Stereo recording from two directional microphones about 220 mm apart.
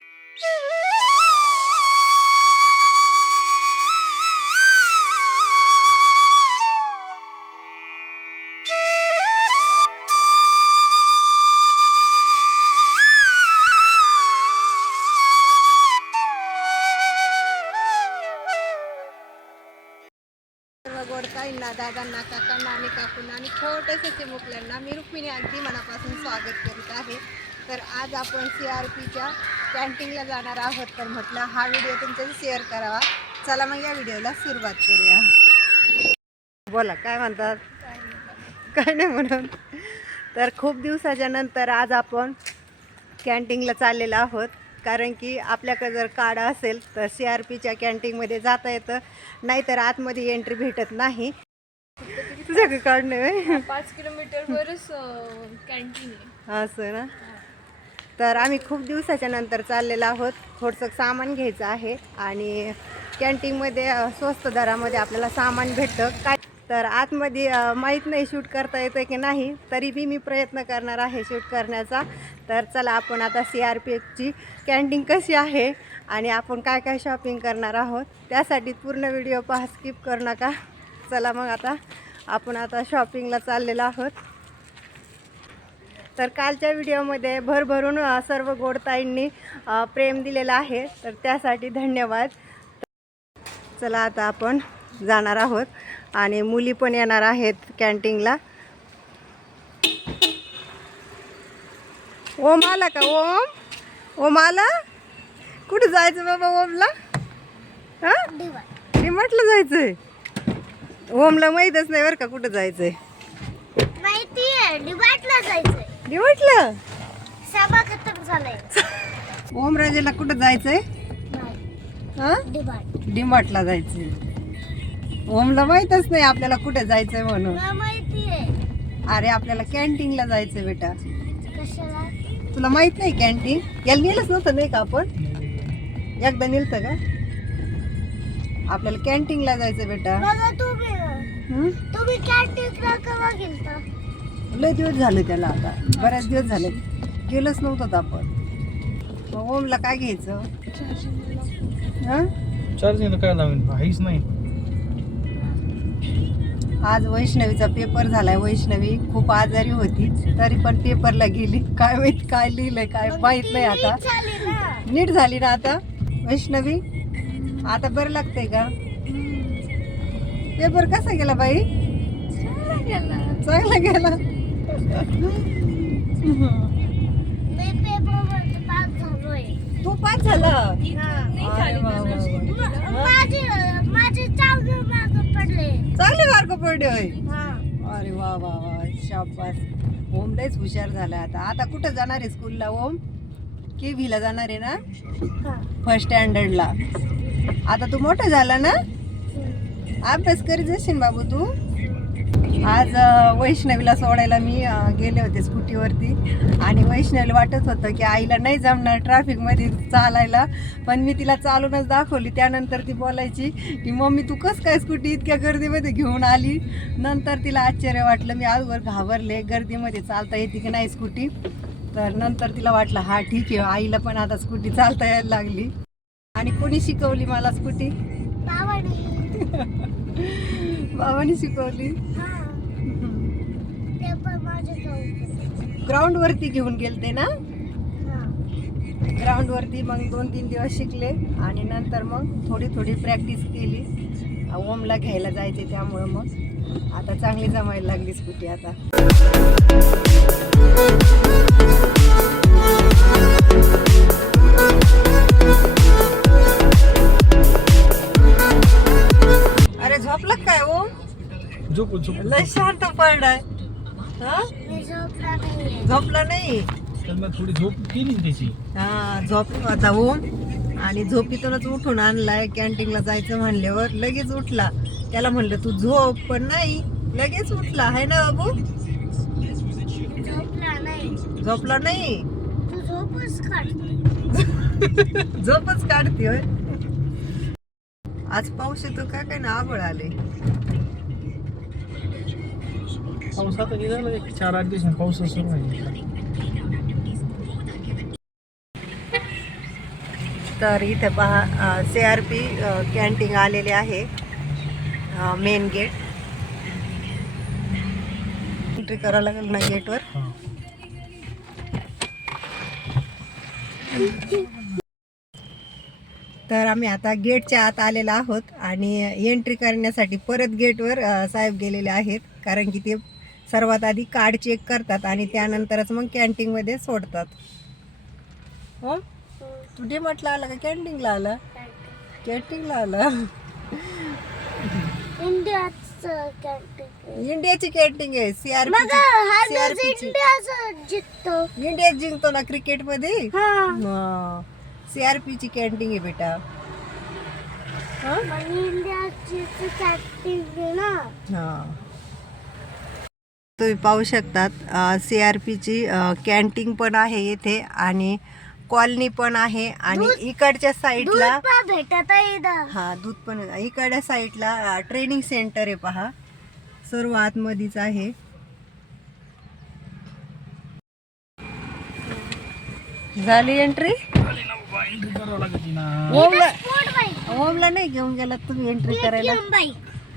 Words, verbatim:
गोडताईंना, दादांना, काकांना आणि काकूंना आणि छोटेसे चिमुकल्यांना मी रुक्मिणी अगदी मनापासून स्वागत करीत आहे. तर आज आपण सी आर पीच्या कॅन्टीनला जाणार आहोत. तर म्हटलं हा व्हिडिओ तुमच्याशी शेअर करावा. चला मग या व्हिडिओला सुरुवात करूया. बोला काय म्हणतात? काय नाही म्हणून. तर खूप दिवसाच्या नंतर आज आपण कॅन्टीनला चाललेलो आहोत. कारण की आपल्याकडे जर कार्ड असेल तर सी आर पीच्या कॅन्टीनमध्ये जाता येतं, नाहीतर आतमध्ये एंट्री भेटत नाही. तुझ्याकडे कार्ड नाही? पाच किलोमीटरवरच कॅन्टीन आहे. असं ना. तर आम्ही खूप दिवसाच्या नंतर चाललेलो आहोत. थोडंसं सामान घ्यायचं आहे आणि कॅन्टीनमध्ये स्वस्त दरामध्ये आपल्याला सामान भेटतं. काय तर आतमध्ये माहीत नाही शूट करता येतं की नाही, तरी बी मी प्रयत्न करणार आहे शूट करण्याचा. तर चला आपण आता सी आर पी एफची कॅन्टीन कशी आहे आणि आपण काय काय शॉपिंग करणार आहोत त्यासाठी पूर्ण व्हिडिओ पहा, स्किप करू नका. चला मग आता आपण आता शॉपिंगला चाललेलो आहोत. तर कालच्या व्हिडिओमध्ये भरभरून सर्व गोडताईंनी प्रेम दिलेलं आहे, तर त्यासाठी धन्यवाद. चला आता आपण जाणार आहोत आणि मुली पण येणार आहेत कॅन्टीनला. ओम आला का? ओम ओम आला? कुठे जायचं बाबा ओमला? हां डीमार्टला जायचंय. ओमला माहीतच नाही बरं का कुठं जायचंय. माहिती आहे डीमार्टला जायचंय. डीमार्टला साबा खतम झालाय. ओम राजेला कुठं जायचंय? हां डीमार्ट. डीमार्टला जायचंय. ओमला माहीतच नाही आपल्याला कुठे जायचंय म्हणून. माहिती आहे. अरे आपल्याला कॅन्टीनला जायचंय बेटा. कशाला? तुला माहित नाही कॅन्टीन? याला नेलंच नव्हतं नाही का आपण? एकदा नेलतं का? आपल्याला कॅन्टीनला जायचं बेटा. तुम्ही कॅन्टीनला केव्हा गेलता? लय दिवस झाले त्याला, आता बऱ्याच दिवस झाले गेलंच नव्हतं आपण. मग ओमला काय घ्यायचं? हां चार्जिंगला काय लावेल? काहीच नाही. आज वैष्णवीचा पेपर झालाय. वैष्णवी खूप आजारी होती तरी पण पेपरला गेली. काय माहित काय लिहिलंय काय माहित नाही. आता नीट झाली ना आता वैष्णवी? आता बरं लागतंय का? पेपर कसा गेला बाई? चांगला गेला. तू पास झाला? चांगले मार्क पडले होय. अरे वा वा वा शाबास. ओम लयच हुशार झाला. आता आता कुठं जाणार आहे स्कूलला ओम? केव्हीला जाणार आहे ना, फर्स्ट स्टँडर्डला. आता तू मोठा झाला ना, अभ्यास करीत जाशील बाबू तू. आज वैष्णवीला सोडायला मी गेले होते स्कूटीवरती आणि वैष्णवीला वाटत होतं की आईला नाही जमणार ट्रॅफिकमध्ये चालायला, पण मी तिला चालूनच दाखवली. त्यानंतर ती बोलायची की मम्मी तू कसं काय स्कूटी इतक्या गर्दीमध्ये घेऊन आली. नंतर तिला आश्चर्य वाटलं, मी आजवर घाबरले गर्दीमध्ये चालता येते की नाही स्कूटी. तर नंतर तिला वाटलं हा ठीक आहे, आईला पण आता स्कूटी चालता यायला लागली. आणि कोणी शिकवली मला स्कूटी? बाबांनी शिकवली. ग्राउंड वरती घेऊन गेलते ना, ग्राउंड वरती मग दोन तीन दिवस शिकले आणि नंतर मग थोडी थोडी प्रॅक्टिस केली. ओमला घ्यायला जायचे त्यामुळं मग आता चांगली जमायला लागली स्कूटी आता. अरे झोपला काय ओम? झोप झोप लय शांत पडलाय. झोपला नाही, थोडी झोप केली त्याची. हा झोप आता ओम, आणि झोपीतूनच उठून आणलाय. कॅन्टीनला जायचं म्हणल्यावर लगेच उठला. त्याला म्हणलं तू झोप, पण नाही लगेच उठला. आहे ना बाबू? झोपला नाही, झोपला नाही, झोपच काढते. झोपच काढते होय. आज पाऊस येतो का काय ना, आबळ आले. पावसात एक चार आठ दिवस पाऊस सुरू आहे. तर इथे पहा सी आर पी कॅन्टीन आलेले आहे, मेन गेट. एंट्री करावं लागेल ना गेटवर. तर आम्ही आता गेटच्या आत आलेलो आहोत आणि एंट्री करण्यासाठी परत गेटवर साहेब गेलेले आहेत, कारण की ते सर्वात आधी कार्ड चेक करतात आणि त्यानंतरच मग कॅन्टीनमध्ये सोडतात. हो तू डीमार्टला आला का कॅन्टीनला आला? कॅन्टीनला आला. इंडियाची कॅन्टीन आहे, सीआरपी इंडिया जिंकतो ना क्रिकेट मध्ये. सीआरपी ची कॅन्टीन आहे बेटा. तुम्ही पाहू शकतात सी आर पीची कॅन्टीन पण आहे इथे आणि कॉलनी पण आहे. आणि इकडच्या साईडला भेटत हा दूध पण. इकडच्या साईडला ट्रेनिंग सेंटर आहे पहा, सर्व आतमध्येच आहे. झाली एंट्री? ओमला ओमला नाही घेऊन गेलात तुम्ही एंट्री करायला?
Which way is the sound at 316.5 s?
20° left (ahead or behind).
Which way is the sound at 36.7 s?
10° right (ahead or behind).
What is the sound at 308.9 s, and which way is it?
A woman's voice, 20° right (ahead or behind).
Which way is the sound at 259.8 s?
20° left (ahead or behind).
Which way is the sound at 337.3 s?
15° left (ahead or behind).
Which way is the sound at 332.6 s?
20° left (ahead or behind).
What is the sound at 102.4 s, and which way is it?
Speech, 5° left (ahead or behind).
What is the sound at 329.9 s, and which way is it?
Speech, 20° left (ahead or behind).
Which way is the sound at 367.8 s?
Centre (ahead or behind).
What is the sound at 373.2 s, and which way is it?
Speech, centre (ahead or behind).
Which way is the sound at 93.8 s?
Centre (ahead or behind).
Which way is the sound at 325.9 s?
15° left (ahead or behind).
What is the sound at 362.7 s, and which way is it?
A woman's voice, 15° right (ahead or behind).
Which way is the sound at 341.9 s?
15° left (ahead or behind).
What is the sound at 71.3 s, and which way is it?
A woman's voice, 15° right (ahead or behind).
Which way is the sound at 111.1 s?
5° left (ahead or behind).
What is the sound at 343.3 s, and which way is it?
Speech, centre (ahead or behind).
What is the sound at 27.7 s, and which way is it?
Speech, 5° left (ahead or behind).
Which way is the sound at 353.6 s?
Centre (ahead or behind).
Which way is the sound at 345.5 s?
20° left (ahead or behind).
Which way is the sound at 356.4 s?
Centre (ahead or behind).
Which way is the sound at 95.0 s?
5° left (ahead or behind).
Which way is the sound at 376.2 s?
15° right (ahead or behind).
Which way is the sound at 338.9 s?
Centre (ahead or behind).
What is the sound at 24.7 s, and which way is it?
Speech, 5° left (ahead or behind).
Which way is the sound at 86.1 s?
5° right (ahead or behind).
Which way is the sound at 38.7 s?
10° right (ahead or behind).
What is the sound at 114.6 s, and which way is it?
A child's voice, 5° left (ahead or behind).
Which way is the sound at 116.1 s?
10° right (ahead or behind).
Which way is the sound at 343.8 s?
20° left (ahead or behind).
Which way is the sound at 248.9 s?
Centre (ahead or behind).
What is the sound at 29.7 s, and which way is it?
Speech, 5° left (ahead or behind).